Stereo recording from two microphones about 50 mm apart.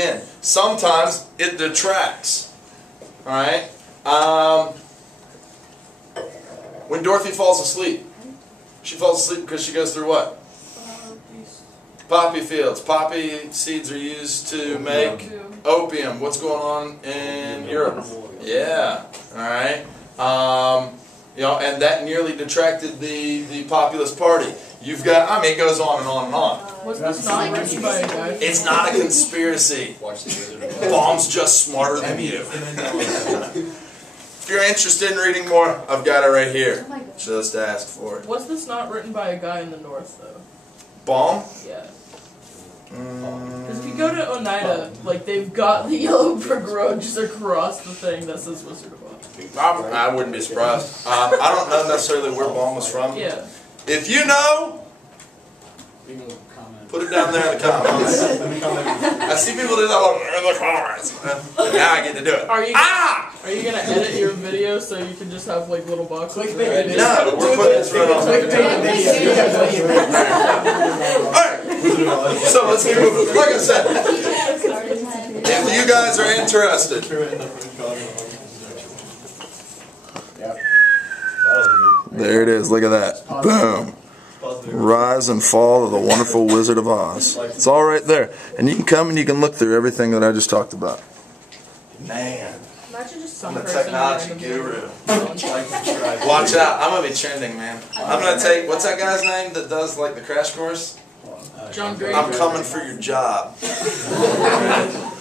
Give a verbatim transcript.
And sometimes it detracts. Alright? Um, when Dorothy falls asleep, she falls asleep because she goes through what? Poppy fields. Poppy seeds are used to make opium. What's going on in Europe? Yeah. Alright. Um, you know, and that nearly detracted the, the Populist Party. You've got, I mean, it goes on and on and on. It's not a conspiracy. Bomb's just smarter than you. If you're interested in reading more, I've got it right here. Just ask for it. Was this not written by a guy in the north, though? Bomb? Yeah. Because if you go to Oneida, like, they've got the yellow brick road just across the thing that says Wizard of Oz. I, I wouldn't be surprised. Um, I don't know necessarily where Bomb was from. Yeah. If you know, put it down there in the comments. I see people do that in the comments. Now I get to do it. Are you ah! Are you gonna edit your video so you can just have like little boxes? Right? No, we're putting this right on. Alright, so let's get moving. Like I said, if you guys are interested, there it is. Look at that. Boom. Rise and Fall of the Wonderful Wizard of Oz. It's all right there. And you can come and you can look through everything that I just talked about. Man. I'm a technology guru. Watch out. I'm going to be trending, man. I'm going to take, what's that guy's name that does like the crash course? John Gray. I'm coming for your job.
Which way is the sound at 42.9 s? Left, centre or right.
Centre.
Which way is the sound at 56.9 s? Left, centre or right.
Centre.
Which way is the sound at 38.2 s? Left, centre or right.
Right.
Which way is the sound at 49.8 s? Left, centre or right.
Centre.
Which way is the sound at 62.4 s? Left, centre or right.
Centre.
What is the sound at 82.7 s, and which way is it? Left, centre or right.
Speech, right.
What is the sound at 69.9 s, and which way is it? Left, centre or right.
Speech, right.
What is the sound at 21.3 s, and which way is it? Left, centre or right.
A man's voice, centre.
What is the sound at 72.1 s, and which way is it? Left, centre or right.
A man's voice, centre.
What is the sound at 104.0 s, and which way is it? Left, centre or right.
Speech, centre.